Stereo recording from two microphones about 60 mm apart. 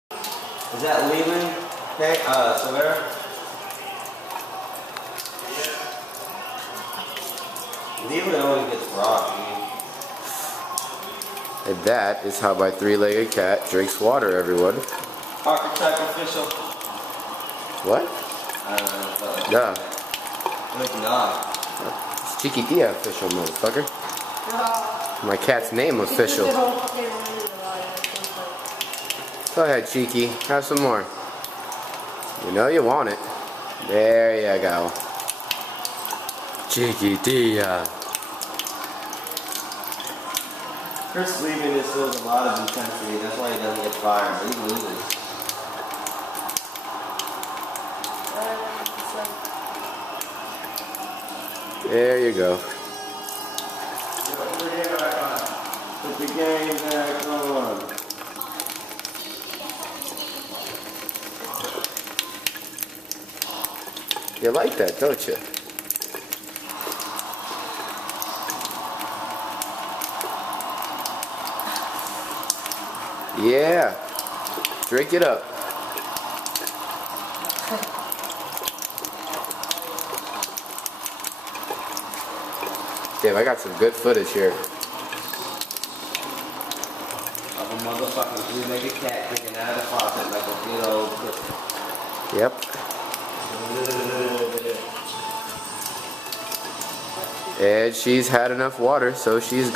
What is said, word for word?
Is that Leland? Okay, uh, Silvera? Yeah. Leland always gets rocked, dude. And that is how my three-legged cat drinks water, everyone. Archetype official. What? I don't know. Like yeah. Like not. It's Chiquitilla official, motherfucker. Uh, my cat's name official. Go ahead, Cheeky. Have some more. You know you want it. There you go. Chiquitilla. Chris Lehman just shows a lot of intensity. That's why he doesn't get fired. But he loses. There you go. Put the game back on. You like that, don't you? Yeah. Drink it up. Damn, I got some good footage here. Of a motherfucking three-legged cat drinking out of the faucet like a good old Christmas. Yep. And she's had enough water, so she's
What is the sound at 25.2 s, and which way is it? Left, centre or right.
Speech, centre.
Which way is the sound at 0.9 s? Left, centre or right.
Centre.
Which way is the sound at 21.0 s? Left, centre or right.
Centre.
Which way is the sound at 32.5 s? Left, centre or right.
Centre.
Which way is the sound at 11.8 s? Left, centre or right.
Centre.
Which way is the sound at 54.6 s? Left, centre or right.
Centre.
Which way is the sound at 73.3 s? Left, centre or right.
Centre.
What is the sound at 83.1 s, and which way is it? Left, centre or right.
Speech, centre.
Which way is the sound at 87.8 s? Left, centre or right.
Centre.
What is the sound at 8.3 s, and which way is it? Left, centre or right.
Speech, centre.